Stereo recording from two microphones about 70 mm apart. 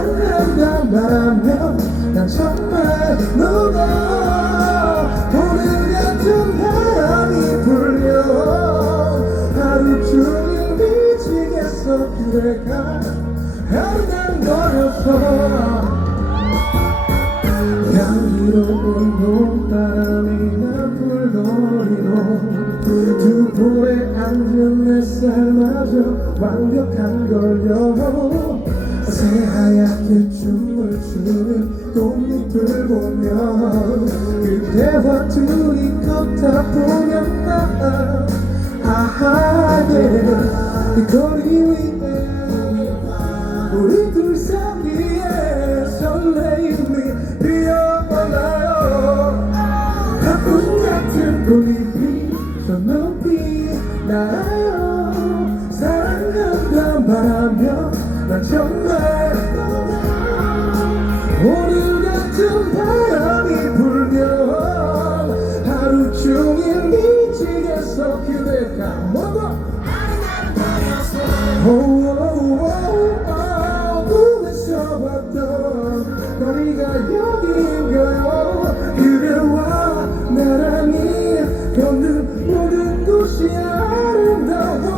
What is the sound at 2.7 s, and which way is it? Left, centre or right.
Music, left.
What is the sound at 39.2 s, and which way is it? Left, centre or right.
Music, right.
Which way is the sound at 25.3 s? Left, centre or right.
Right.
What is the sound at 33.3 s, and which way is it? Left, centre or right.
Music, centre.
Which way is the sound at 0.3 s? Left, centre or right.
Right.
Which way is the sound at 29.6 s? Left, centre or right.
Left.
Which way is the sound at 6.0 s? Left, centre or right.
Left.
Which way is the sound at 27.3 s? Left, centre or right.
Right.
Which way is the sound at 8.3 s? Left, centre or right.
Left.